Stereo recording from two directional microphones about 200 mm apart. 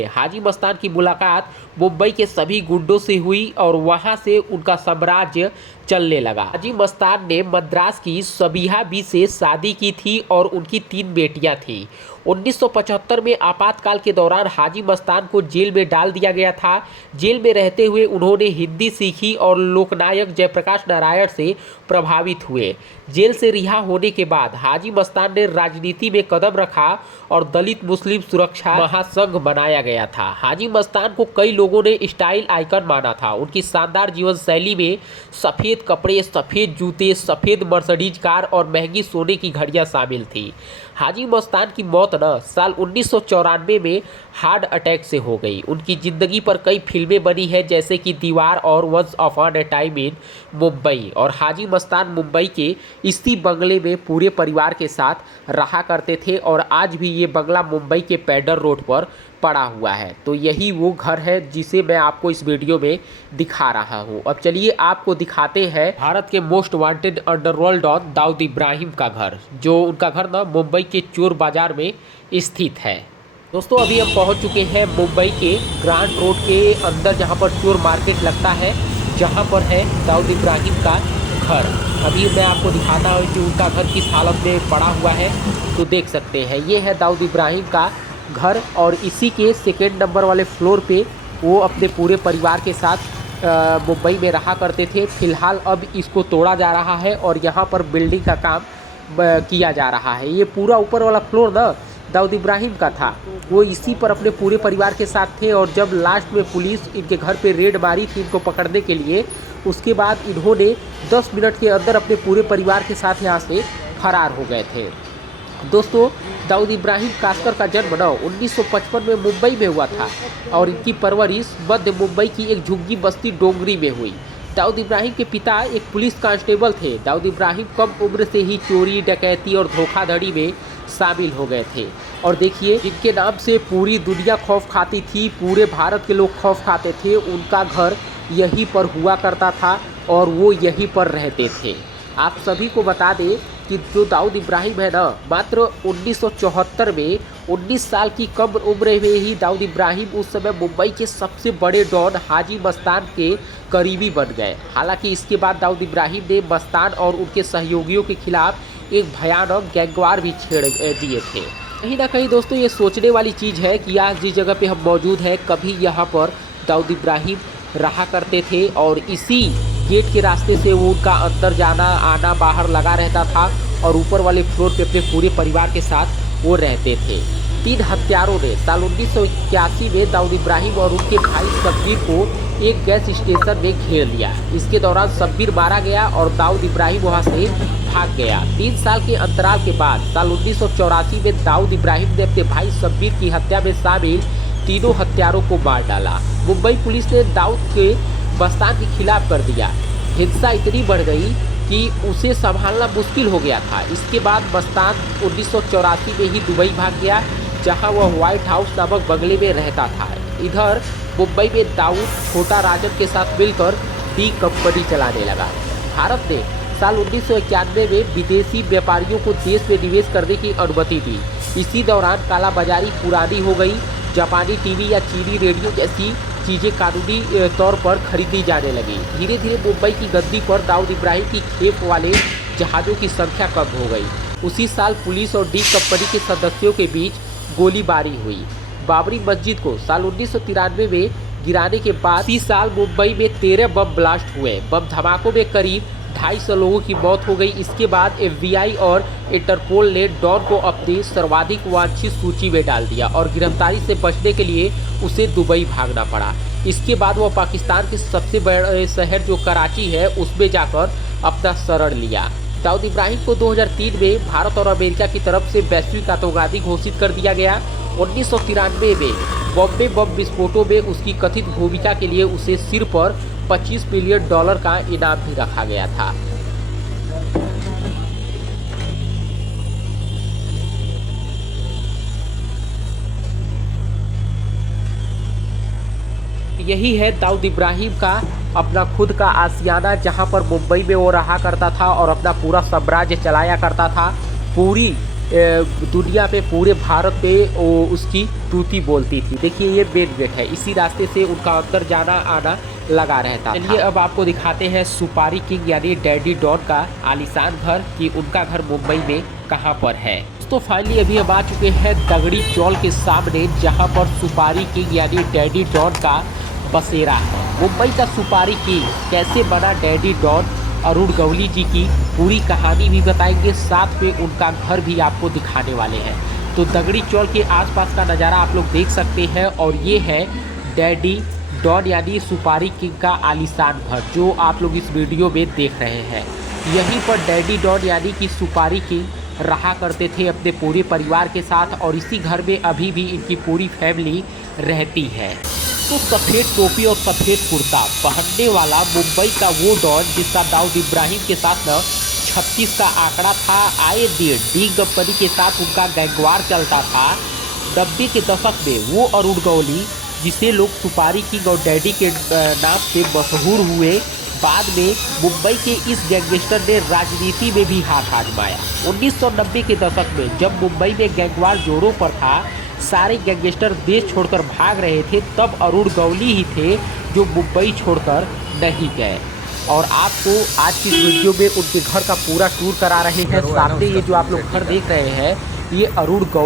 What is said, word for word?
हाजी मस्तान की मुलाकात मुंबई के सभी गुंडों से हुई और वहां से उनका साम्राज्य चलने लगा। हाजी मस्तान ने मद्रास की सबीहा बी से शादी की थी और उनकी तीन बेटियां थीं। उन्नीस सौ पचहत्तर में आपातकाल के दौरान हाजी मस्तान को जेल में डाल दिया गया था। जेल में रहते हुए उन्होंने हिंदी सीखी और लोकनायक जयप्रकाश नारायण से प्रभावित हुए। जेल से रिहा होने के बाद हाजी मस्तान ने राजनीति में कदम रखा और दलित मुस्लिम सुरक्षा महासंघ बनाया गया था। हाजी मस्तान को कई लोगों ने स्टाइल आइकन माना था। उनकी शानदार जीवन शैली में सफ़ेद कपड़े, सफ़ेद जूते, सफ़ेद मर्सिडीज कार और महंगी सोने की घड़ियां शामिल थी। हाजी मस्तान की मौत न साल उन्नीस सौ चौरानवे में हार्ट अटैक से हो गई। उनकी ज़िंदगी पर कई फिल्में बनी हैं जैसे कि दीवार और once upon A time in Mumbai. और हाजी मस्तान मुंबई के इसी बंगले में पूरे परिवार के साथ रहा करते थे और आज भी ये बंगला मुंबई के पैडर रोड पर पड़ा हुआ है। तो यही वो घर है जिसे मैं आपको इस वीडियो में दिखा रहा हूँ। अब चलिए आपको दिखाते हैं भारत के most wanted underworld don Dawood Ibrahim का घर, जो उनका घर ना मुंबई के चोर बाजार में स्थित है। दोस्तों अभी हम पहुँच चुके हैं मुंबई के ग्रांट रोड के अंदर, जहाँ पर चोर मार्केट लगता है, जहाँ पर है दाऊद इब्राहिम का घर। अभी मैं आपको दिखाता हूँ कि उनका घर किस हालत में पड़ा हुआ है। तो देख सकते हैं ये है दाऊद इब्राहिम का घर और इसी के सेकेंड नंबर वाले फ्लोर पे वो अपने पूरे परिवार के साथ मुंबई में रहा करते थे। फिलहाल अब इसको तोड़ा जा रहा है और यहाँ पर बिल्डिंग का काम किया जा रहा है। ये पूरा ऊपर वाला फ्लोर ना दाऊद इब्राहिम का था, वो इसी पर अपने पूरे परिवार के साथ थे। और जब लास्ट में पुलिस इनके घर पे रेड मारी थी इनको पकड़ने के लिए, उसके बाद इन्होंने दस मिनट के अंदर अपने पूरे परिवार के साथ यहाँ से फरार हो गए थे। दोस्तों दाऊद इब्राहिम कास्कर का जन्म ना उन्नीस सौ पचपन में मुंबई में हुआ था और इनकी परवरिश मध्य मुंबई की एक झुग्गी बस्ती डोंगरी में हुई। दाऊद इब्राहिम के पिता एक पुलिस कांस्टेबल थे। दाऊद इब्राहिम कम उम्र से ही चोरी, डकैती और धोखाधड़ी में शामिल हो गए थे और देखिए इनके नाम से पूरी दुनिया खौफ खाती थी, पूरे भारत के लोग खौफ खाते थे। उनका घर यहीं पर हुआ करता था और वो यहीं पर रहते थे। आप सभी को बता दें कि जो दाऊद इब्राहिम है ना, मात्र उन्नीस सौ चौहत्तर में उन्नीस साल की कम उम्र में ही दाऊद इब्राहिम उस समय मुंबई के सबसे बड़े डॉन हाजी मस्तान के करीबी बन गए। हालांकि इसके बाद दाऊद इब्राहिम ने मस्तान और उनके सहयोगियों के खिलाफ एक भयानक गैंगवार भी छेड़ दिए थे। कहीं ना कहीं दोस्तों ये सोचने वाली चीज़ है कि आज जिस जगह पे हम मौजूद हैं कभी यहाँ पर दाऊद इब्राहिम रहा करते थे और इसी गेट के रास्ते से वो उनका अंदर जाना आना बाहर लगा रहता था और ऊपर वाले फ्लोर पे अपने पूरे परिवार के साथ वो रहते थे। तीन हत्यारों ने साल उन्नीस सौ इक्यासी में दाऊद इब्राहिम और उनके भाई शब्बीर को एक गैस स्टेशन में घेर लिया। इसके दौरान शब्बीर मारा गया और दाऊद इब्राहिम वहां से भाग गया। तीन साल के अंतराल के बाद साल उन्नीस सौ चौरासी में दाऊद इब्राहिम ने अपने भाई शब्बीर की हत्या में शामिल तीनों हत्यारों को मार डाला। मुंबई पुलिस ने दाऊद के मस्तान के खिलाफ कर दिया। हिंसा इतनी बढ़ गई कि उसे संभालना मुश्किल हो गया था। इसके बाद मस्तान उन्नीस सौ चौरासी में ही दुबई भाग गया, जहां वह व्हाइट हाउस नामक बंगले में रहता था। इधर मुंबई में दाऊद छोटा राजन के साथ मिलकर डी कंपनी चलाने लगा। भारत ने साल उन्नीस सौ इक्यानवे में विदेशी व्यापारियों को देश में निवेश करने की अनुमति दी। इसी दौरान कालाबाजारी पुरानी हो गई। जापानी टीवी या चीनी रेडियो जैसी चीज़ें कानूनी तौर पर खरीदी जाने लगी। धीरे धीरे मुंबई की गद्दी पर दाऊद इब्राहिम की खेप वाले जहाज़ों की संख्या कम हो गई। उसी साल पुलिस और डी कंपनी के सदस्यों के बीच गोलीबारी हुई। बाबरी मस्जिद को साल उन्नीस सौ तिरानवे में गिराने के बाद इसी साल मुंबई में तेरह बम ब्लास्ट हुए। बम धमाकों में करीब ढाई सौ लोगों की मौत हो गई। इसके बाद एफ बी आई और इंटरपोल ने डॉन को अपनी सर्वाधिक वांछित सूची में डाल दिया और गिरफ्तारी से बचने के लिए उसे दुबई भागना पड़ा। इसके बाद वह पाकिस्तान के सबसे बड़े शहर जो कराची है उसमें जाकर अपना शरण लिया। दाऊद इब्राहिम को दो हज़ार तीन में भारत और अमेरिका की तरफ से वैश्विक आतंकवादी घोषित कर दिया गया। उन्नीस सौ तिरानवे में बॉम्बे बम विस्फोटों में उसकी कथित भूमिका के लिए उसे सिर पर पच्चीस मिलियन डॉलर का इनाम भी रखा गया था। यही है दाऊद इब्राहिम का अपना खुद का आशियाना, जहां पर मुंबई में वो रहा करता था और अपना पूरा साम्राज्य चलाया करता था। पूरी दुनिया पे, पूरे भारत पे वो उसकी तूती बोलती थी। देखिए ये मेन गेट है, इसी रास्ते से उनका अंदर जाना आना लगा रहता है। चलिए अब आपको दिखाते हैं सुपारी किंग यानी डैडी डॉन का आलीशान घर कि उनका घर मुंबई में कहाँ पर है। तो फाइनली अभी हम आ चुके हैं दगड़ी चौल के सामने, जहाँ पर सुपारी किंग यानी डैडी डॉन का बसेरा है। मुंबई का सुपारी किंग कैसे बना डैडी डॉन, अरुण गवली जी की पूरी कहानी भी बताएंगे, साथ में उनका घर भी आपको दिखाने वाले हैं। तो दगड़ी चौल के आसपास का नज़ारा आप लोग देख सकते हैं और ये है डैडी डॉन यानी सुपारी किंग का आलीशान घर जो आप लोग इस वीडियो में देख रहे हैं। यहीं पर डैडी डॉन यानी कि सुपारी किंग रहा करते थे अपने पूरे परिवार के साथ और इसी घर में अभी भी इनकी पूरी फैमिली रहती है। तो सफ़ेद टोपी और सफ़ेद कुर्ता पहनने वाला मुंबई का वो डॉन जिसका दाऊद इब्राहिम के साथ न छत्तीस का आंकड़ा था। आए दिन डी कंपनी के साथ उनका गैंगवार चलता था। नब्बे के दशक में वो अरुण गवली जिसे लोग सुपारी किंग और डैडी के नाम से मशहूर हुए, बाद में मुंबई के इस गैंगस्टर ने राजनीति में भी हाथ आजमाया। उन्नीस सौ नब्बे के दशक में जब मुंबई में गैंगवार जोरों पर था, सारे गैंगस्टर देश छोड़कर भाग रहे थे, तब अरुण गवली ही थे जो मुंबई छोड़कर नहीं गए। और आपको आज की वीडियो में उनके घर का पूरा टूर करा रहे हैं। सामने ये जो आप लोग घर देख रहे हैं ये अरुण गवली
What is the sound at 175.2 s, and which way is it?
Speech, 30° right (ahead or behind).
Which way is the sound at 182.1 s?
5° right (ahead or behind).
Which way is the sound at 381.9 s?
15° right (ahead or behind).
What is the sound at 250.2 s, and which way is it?
Speech, 25° right (ahead or behind).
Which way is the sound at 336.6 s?
Centre (ahead or behind).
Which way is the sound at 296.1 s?
20° right (ahead or behind).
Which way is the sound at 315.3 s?
30° right (ahead or behind).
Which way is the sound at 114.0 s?
20° right (ahead or behind).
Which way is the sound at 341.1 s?
25° right (ahead or behind).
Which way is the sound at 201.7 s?
20° right (ahead or behind).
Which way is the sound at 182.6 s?
20° right (ahead or behind).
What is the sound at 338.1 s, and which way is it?
Speech, 20° right (ahead or behind).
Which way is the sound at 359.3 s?
Centre (ahead or behind).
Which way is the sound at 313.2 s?
Centre (ahead or behind).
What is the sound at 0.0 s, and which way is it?
Speech, 35° right (ahead or behind).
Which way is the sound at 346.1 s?
25° right (ahead or behind).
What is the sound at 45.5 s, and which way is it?
Speech, 30° right (ahead or behind).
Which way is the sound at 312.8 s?
25° right (ahead or behind).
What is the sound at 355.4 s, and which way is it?
Speech, 30° right (ahead or behind).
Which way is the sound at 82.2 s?
25° right (ahead or behind).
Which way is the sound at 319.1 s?
30° right (ahead or behind).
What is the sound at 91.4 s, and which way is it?
Speech, 15° right (ahead or behind).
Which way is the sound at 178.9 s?
15° right (ahead or behind).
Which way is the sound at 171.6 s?
30° right (ahead or behind).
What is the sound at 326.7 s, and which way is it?
Speech, 35° right (ahead or behind).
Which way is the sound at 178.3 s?
Centre (ahead or behind).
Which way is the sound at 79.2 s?
30° right (ahead or behind).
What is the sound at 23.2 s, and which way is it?
Speech, 30° right (ahead or behind).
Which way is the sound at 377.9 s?
30° right (ahead or behind).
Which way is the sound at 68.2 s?
30° right (ahead or behind).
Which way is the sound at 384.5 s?
30° right (ahead or behind).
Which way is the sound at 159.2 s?
25° right (ahead or behind).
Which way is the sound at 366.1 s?
35° right (ahead or behind).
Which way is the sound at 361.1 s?
Centre (ahead or behind).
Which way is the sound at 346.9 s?
Centre (ahead or behind).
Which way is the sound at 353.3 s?
Centre (ahead or behind).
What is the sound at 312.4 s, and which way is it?
Speech, centre (ahead or behind).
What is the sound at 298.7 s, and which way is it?
Speech, 10° right (ahead or behind).